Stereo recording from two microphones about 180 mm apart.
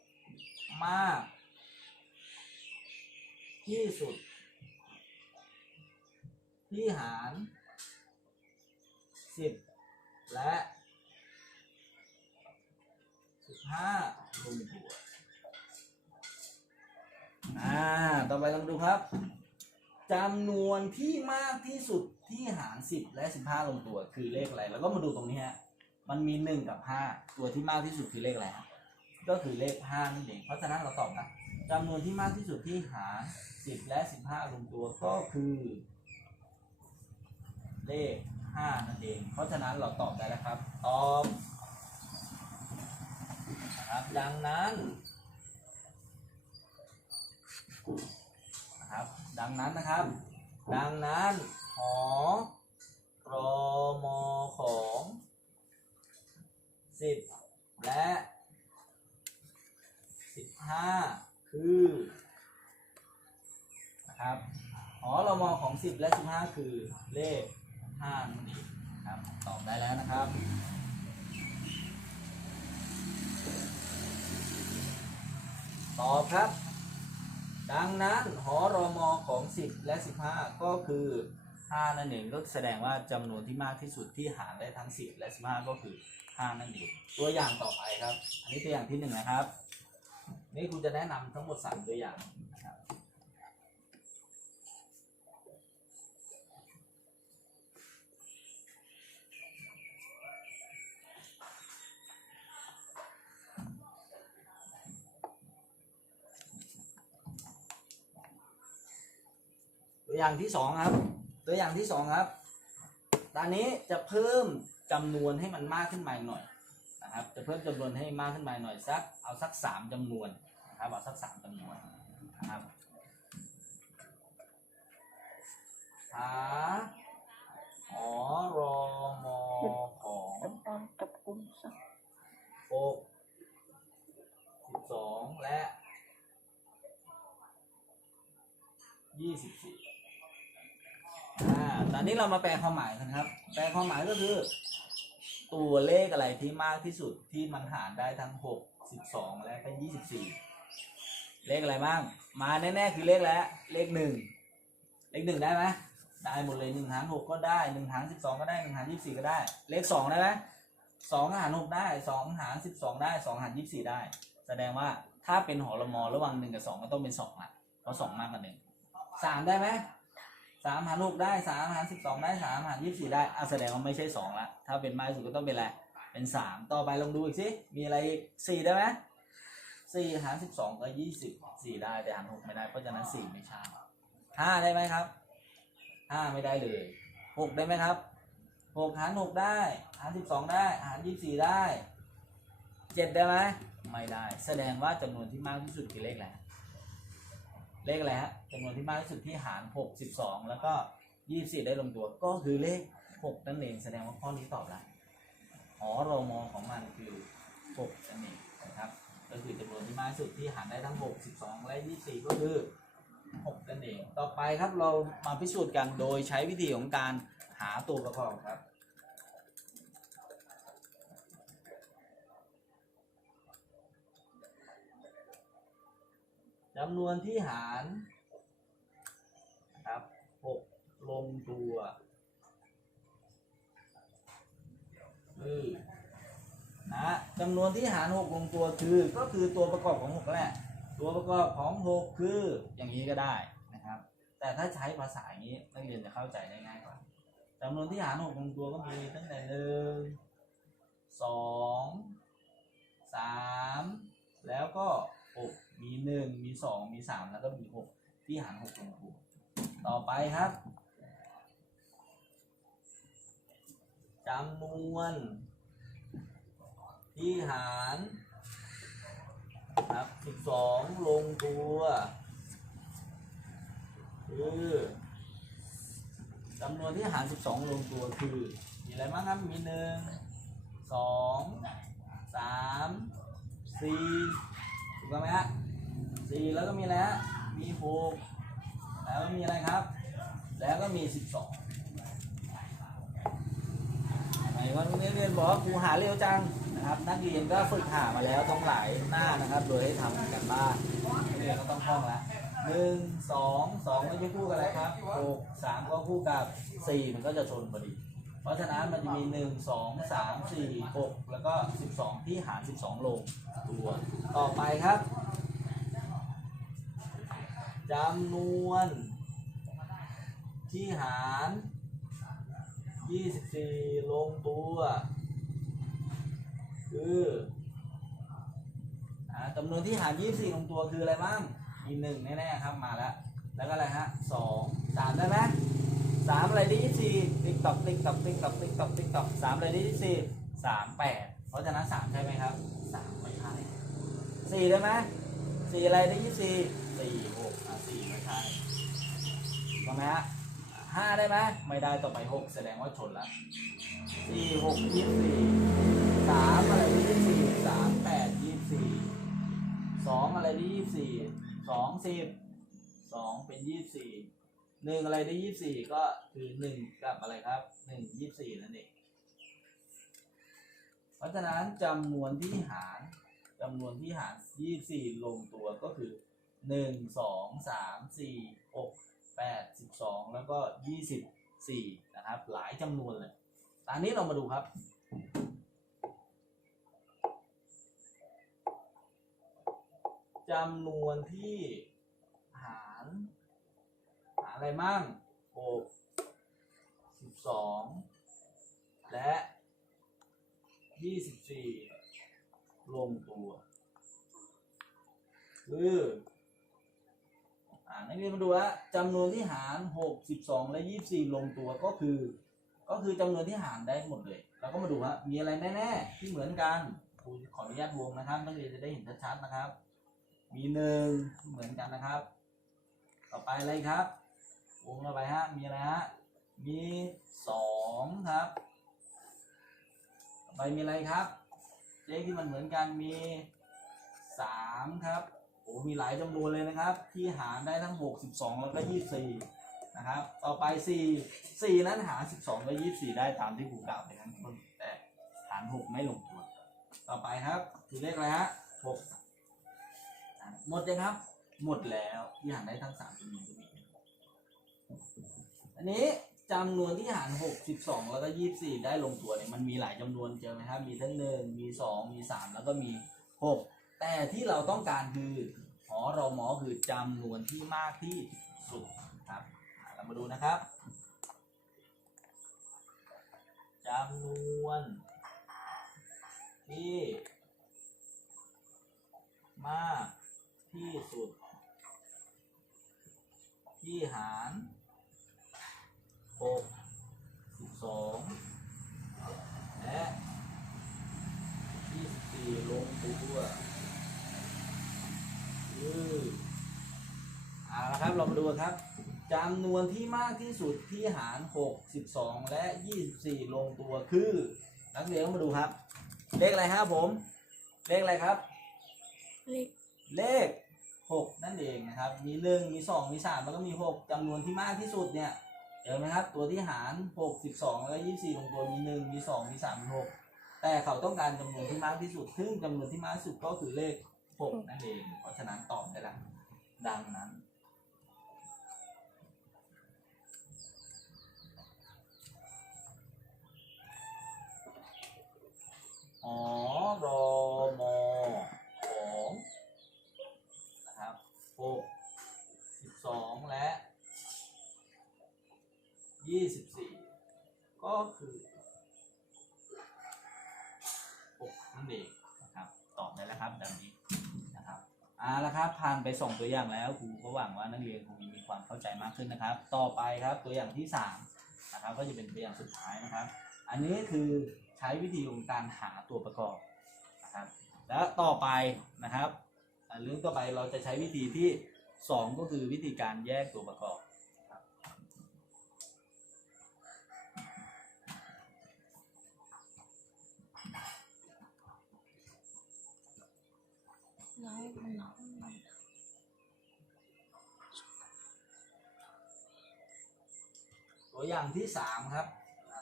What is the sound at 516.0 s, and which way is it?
Speech, 10° right (ahead or behind).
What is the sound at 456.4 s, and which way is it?
Speech, 10° right (ahead or behind).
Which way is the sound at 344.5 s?
15° right (ahead or behind).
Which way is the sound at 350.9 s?
15° right (ahead or behind).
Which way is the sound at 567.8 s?
10° right (ahead or behind).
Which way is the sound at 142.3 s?
15° right (ahead or behind).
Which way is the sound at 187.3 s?
15° right (ahead or behind).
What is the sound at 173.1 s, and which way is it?
Speech, 10° right (ahead or behind).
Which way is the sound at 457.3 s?
15° right (ahead or behind).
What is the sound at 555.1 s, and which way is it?
A man's voice, 10° right (ahead or behind).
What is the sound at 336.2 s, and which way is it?
Vehicle, 15° right (ahead or behind).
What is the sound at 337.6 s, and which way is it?
Speech, 10° right (ahead or behind).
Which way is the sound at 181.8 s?
15° right (ahead or behind).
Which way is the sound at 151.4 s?
10° right (ahead or behind).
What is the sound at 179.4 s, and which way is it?
Music, 10° left (ahead or behind).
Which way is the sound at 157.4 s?
10° right (ahead or behind).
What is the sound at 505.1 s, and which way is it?
Speech, 15° right (ahead or behind).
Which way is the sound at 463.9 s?
10° right (ahead or behind).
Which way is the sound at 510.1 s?
15° right (ahead or behind).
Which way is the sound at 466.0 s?
10° right (ahead or behind).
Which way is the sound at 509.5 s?
Centre (ahead or behind).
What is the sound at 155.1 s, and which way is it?
Speech, 5° right (ahead or behind).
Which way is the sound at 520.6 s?
5° right (ahead or behind).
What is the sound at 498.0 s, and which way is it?
A man's voice, 5° right (ahead or behind).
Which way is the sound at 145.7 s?
15° right (ahead or behind).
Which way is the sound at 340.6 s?
15° right (ahead or behind).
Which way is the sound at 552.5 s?
15° right (ahead or behind).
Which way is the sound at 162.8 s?
10° right (ahead or behind).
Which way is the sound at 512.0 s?
5° right (ahead or behind).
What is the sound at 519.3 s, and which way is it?
Speech, 10° right (ahead or behind).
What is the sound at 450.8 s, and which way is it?
Speech, 5° right (ahead or behind).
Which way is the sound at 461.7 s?
10° right (ahead or behind).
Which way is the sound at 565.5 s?
10° right (ahead or behind).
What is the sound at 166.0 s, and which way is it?
Speech, 10° right (ahead or behind).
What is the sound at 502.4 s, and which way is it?
Speech, 10° right (ahead or behind).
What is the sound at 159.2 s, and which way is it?
Speech, 10° right (ahead or behind).